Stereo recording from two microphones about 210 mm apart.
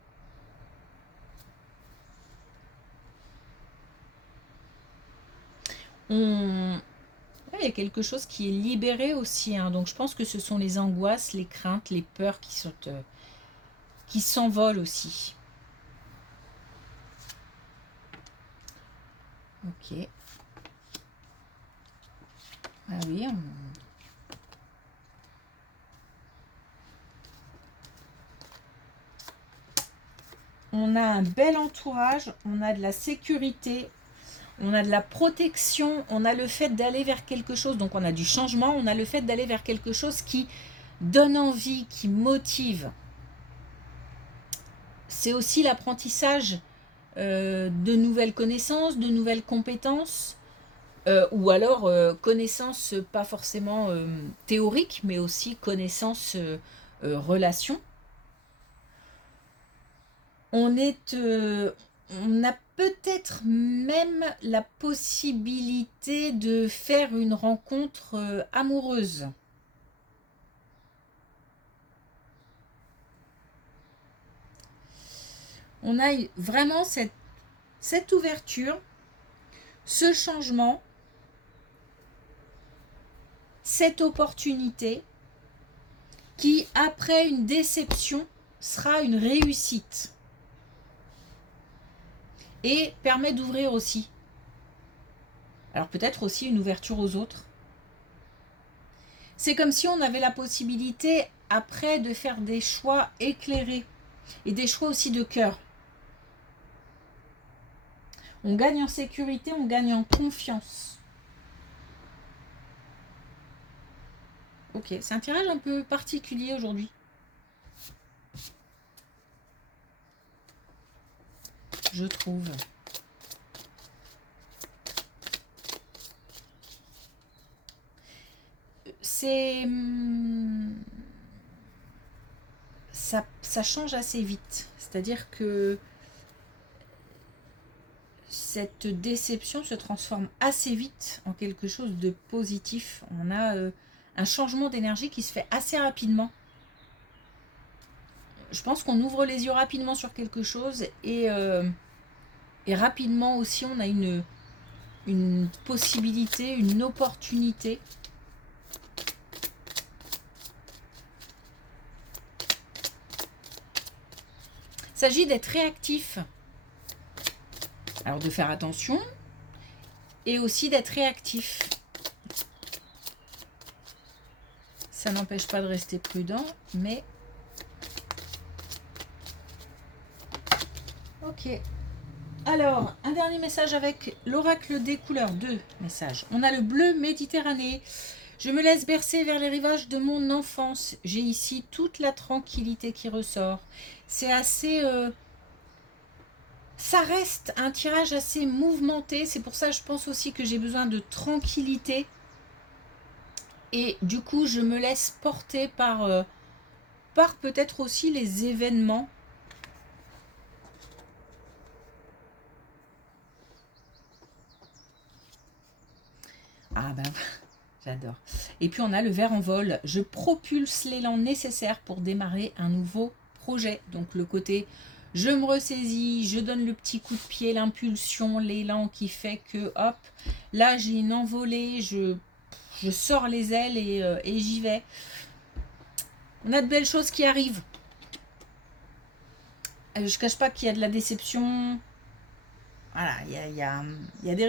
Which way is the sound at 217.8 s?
35° right (ahead or behind).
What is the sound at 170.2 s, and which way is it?
Speech, 40° right (ahead or behind).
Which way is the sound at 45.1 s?
35° right (ahead or behind).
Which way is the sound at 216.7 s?
40° right (ahead or behind).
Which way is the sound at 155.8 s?
20° right (ahead or behind).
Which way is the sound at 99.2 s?
40° right (ahead or behind).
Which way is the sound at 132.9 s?
35° right (ahead or behind).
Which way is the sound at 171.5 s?
20° right (ahead or behind).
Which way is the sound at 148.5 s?
40° right (ahead or behind).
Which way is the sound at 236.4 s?
40° right (ahead or behind).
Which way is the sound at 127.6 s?
40° right (ahead or behind).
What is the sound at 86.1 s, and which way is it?
Speech, 40° right (ahead or behind).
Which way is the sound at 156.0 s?
40° right (ahead or behind).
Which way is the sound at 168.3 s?
35° right (ahead or behind).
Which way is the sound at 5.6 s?
35° right (ahead or behind).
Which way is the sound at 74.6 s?
40° right (ahead or behind).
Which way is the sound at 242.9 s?
40° right (ahead or behind).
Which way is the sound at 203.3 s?
35° right (ahead or behind).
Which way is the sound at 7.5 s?
35° right (ahead or behind).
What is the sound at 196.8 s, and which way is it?
A woman's voice, 40° right (ahead or behind).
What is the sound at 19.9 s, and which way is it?
Speech, 35° right (ahead or behind).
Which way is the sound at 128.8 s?
40° right (ahead or behind).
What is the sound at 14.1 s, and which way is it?
Speech, 35° right (ahead or behind).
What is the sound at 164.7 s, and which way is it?
Speech, 40° right (ahead or behind).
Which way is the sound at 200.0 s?
40° right (ahead or behind).